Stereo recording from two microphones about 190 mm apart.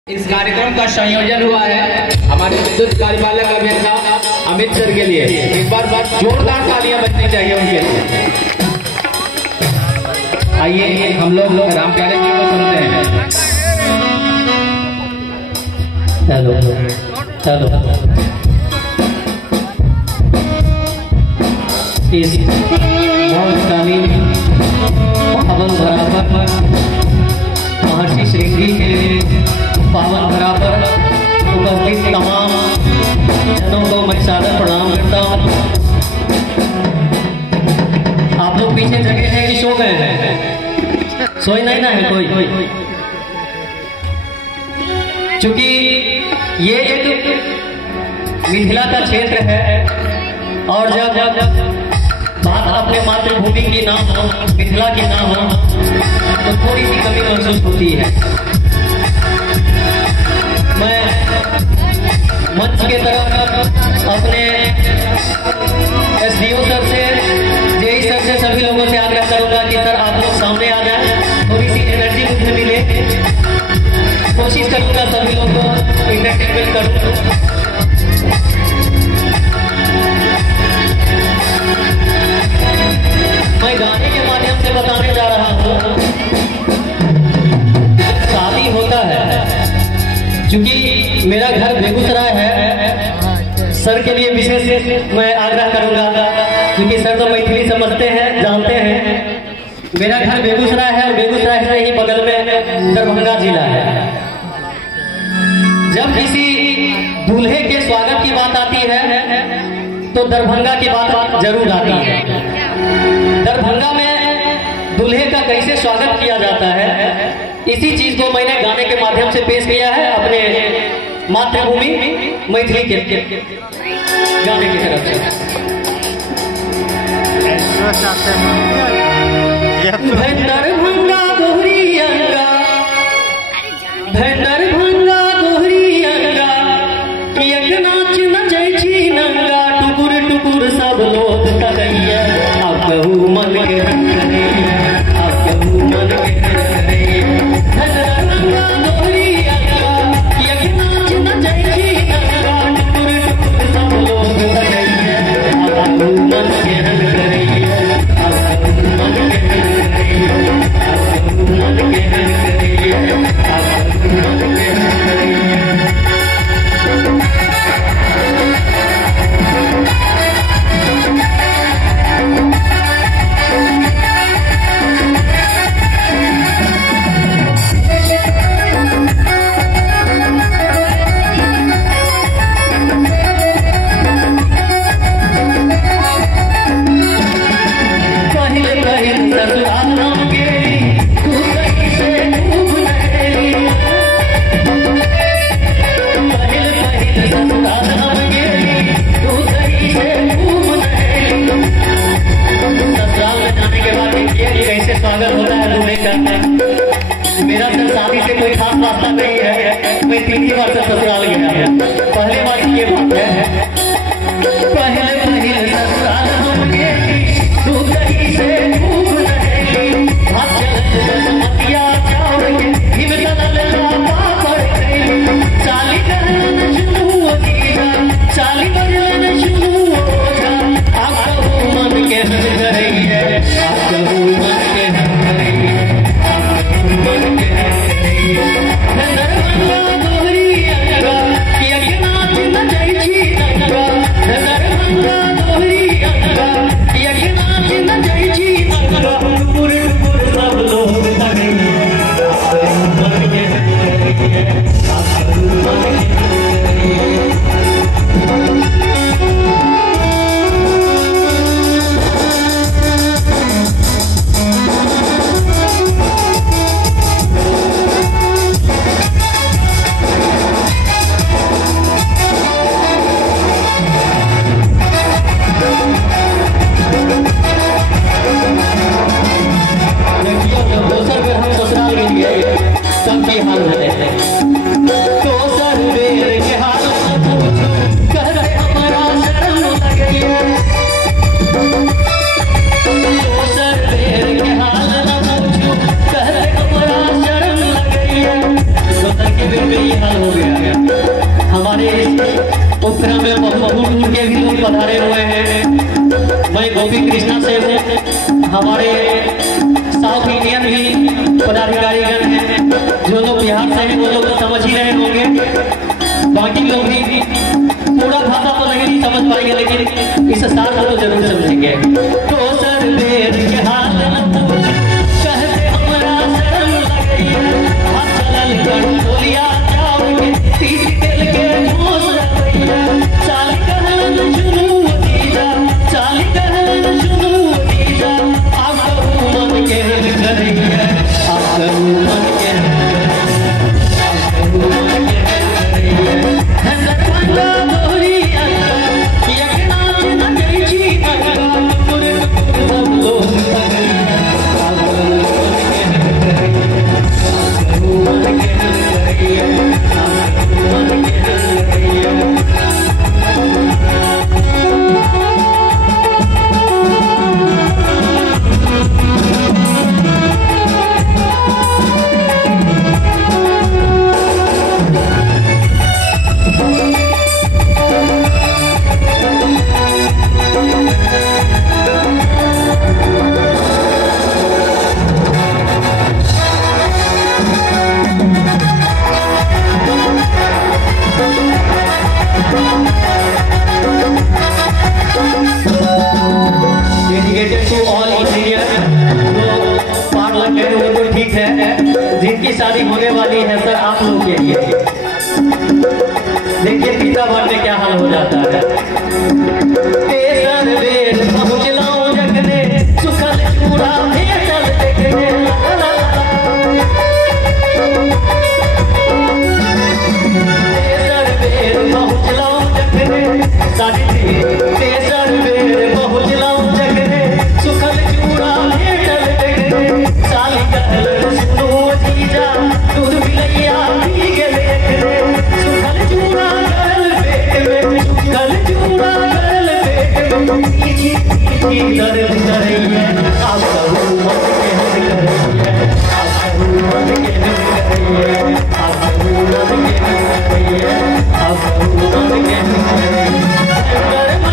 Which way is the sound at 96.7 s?
40° left (ahead or behind).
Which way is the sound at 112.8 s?
40° left (ahead or behind).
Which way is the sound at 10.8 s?
40° left (ahead or behind).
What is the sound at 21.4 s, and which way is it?
Music, 40° left (ahead or behind).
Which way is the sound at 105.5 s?
40° left (ahead or behind).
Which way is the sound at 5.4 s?
45° left (ahead or behind).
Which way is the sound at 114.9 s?
40° left (ahead or behind).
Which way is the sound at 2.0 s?
30° left (ahead or behind).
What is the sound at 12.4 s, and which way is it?
Music, 40° left (ahead or behind).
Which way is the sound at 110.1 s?
40° left (ahead or behind).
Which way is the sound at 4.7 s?
40° left (ahead or behind).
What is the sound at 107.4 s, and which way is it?
A man's voice, 40° left (ahead or behind).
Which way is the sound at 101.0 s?
40° left (ahead or behind).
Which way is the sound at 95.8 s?
40° left (ahead or behind).